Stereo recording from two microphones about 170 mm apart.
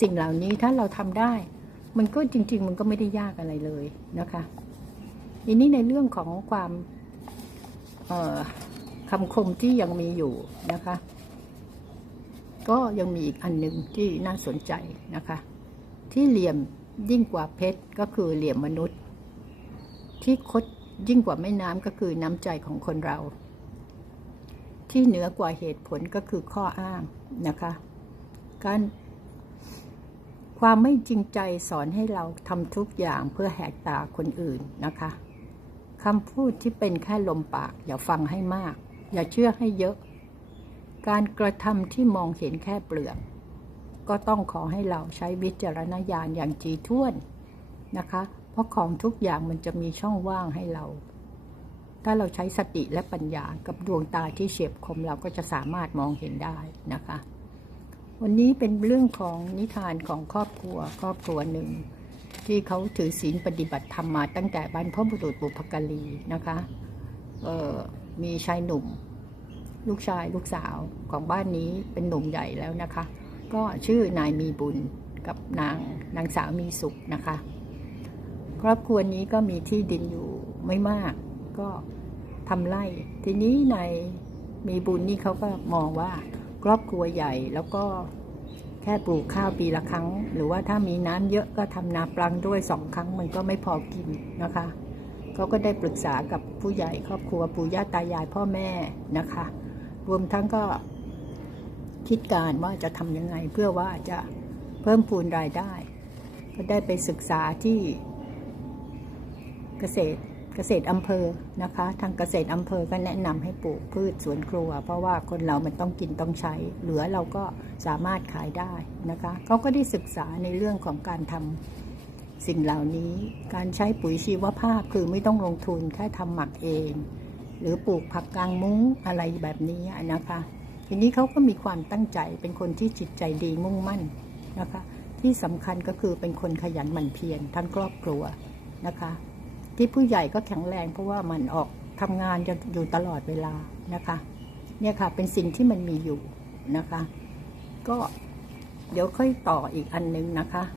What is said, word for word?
สิ่งเหล่านี้ถ้าเราทำได้มันก็จริงๆมันก็ไม่ได้ยากอะไรเลยนะคะทีนี้ในเรื่องของความคำคมที่ยังมีอยู่นะคะก็ยังมีอีกอันหนึ่งที่น่าสนใจนะคะที่เหลี่ยมยิ่งกว่าเพชรก็คือเหลี่ยมมนุษย์ที่คดยิ่งกว่าแม่น้ำก็คือน้ำใจของคนเราที่เหนือกว่าเหตุผลก็คือข้ออ้างนะคะการความไม่จริงใจสอนให้เราทำทุกอย่างเพื่อแหกตาคนอื่นนะคะคำพูดที่เป็นแค่ลมปากอย่าฟังให้มากอย่าเชื่อให้เยอะการกระทำที่มองเห็นแค่เปลือกก็ต้องขอให้เราใช้วิจารณญาณอย่างถี่ถ้วนนะคะเพราะของทุกอย่างมันจะมีช่องว่างให้เราถ้าเราใช้สติและปัญญากับดวงตาที่เฉียบคมเราก็จะสามารถมองเห็นได้นะคะวันนี้เป็นเรื่องของนิทานของครอบครัวครอบครัวหนึ่งที่เขาถือศีลปฏิบัติธรรมมาตั้งแต่บรรพบุรุษบุพการีนะคะเอ่อมีชายหนุ่มลูกชายลูกสาวของบ้านนี้เป็นหนุ่มใหญ่แล้วนะคะก็ชื่อนายมีบุญกับนางนางสาวมีสุขนะคะครอบครัวนี้ก็มีที่ดินอยู่ไม่มากก็ทำไร่ทีนี้นายมีบุญนี่เขาก็มองว่าครอบครัวใหญ่แล้วก็แค่ปลูกข้าวปีละครั้งหรือว่าถ้ามีน้ำเยอะก็ทำนาปลังด้วยสองครั้งมันก็ไม่พอกินนะคะเขาก็ได้ปรึกษากับผู้ใหญ่ครอบครัวปู่ย่าตายายพ่อแม่นะคะรวมทั้งก็คิดการว่าจะทำยังไงเพื่อว่าจะเพิ่มพูนรายได้ก็ได้ไปศึกษาที่เกษตรเกษตรอำเภอนะคะทางเกษตรอำเภอก็แนะนำให้ปลูกพืชสวนครัวเพราะว่าคนเรามันต้องกินต้องใช้เหลือเราก็สามารถขายได้นะคะเขาก็ได้ศึกษาในเรื่องของการทำสิ่งเหล่านี้การใช้ปุ๋ยชีวภาพคือไม่ต้องลงทุนแค่ทำหมักเองหรือปลูกผักกางมุ้งอะไรแบบนี้นะคะทีนี้เขาก็มีความตั้งใจเป็นคนที่จิตใจดีมุ่งมั่นนะคะที่สำคัญก็คือเป็นคนขยันหมั่นเพียรทั้งครอบครัวนะคะที่ผู้ใหญ่ก็แข็งแรงเพราะว่ามันออกทำงานจะอยู่ตลอดเวลานะคะเนี่ยค่ะเป็นสิ่งที่มันมีอยู่นะคะก็เดี๋ยวค่อยต่ออีกอันนึงนะคะ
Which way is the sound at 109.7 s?
10° left (ahead or behind).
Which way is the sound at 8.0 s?
10° left (ahead or behind).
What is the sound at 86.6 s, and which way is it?
A woman's voice, 10° left (ahead or behind).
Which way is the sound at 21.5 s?
10° left (ahead or behind).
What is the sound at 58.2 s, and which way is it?
A woman's voice, 10° left (ahead or behind).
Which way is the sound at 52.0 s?
10° left (ahead or behind).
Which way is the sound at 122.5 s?
15° left (ahead or behind).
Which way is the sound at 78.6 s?
10° left (ahead or behind).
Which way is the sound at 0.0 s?
5° left (ahead or behind).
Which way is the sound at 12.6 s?
5° left (ahead or behind).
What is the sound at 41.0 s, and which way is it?
A woman's voice, 10° left (ahead or behind).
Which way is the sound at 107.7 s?
10° left (ahead or behind).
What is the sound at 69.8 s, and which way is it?
A woman's voice, 5° left (ahead or behind).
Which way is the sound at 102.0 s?
20° left (ahead or behind).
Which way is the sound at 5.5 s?
10° left (ahead or behind).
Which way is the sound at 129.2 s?
15° left (ahead or behind).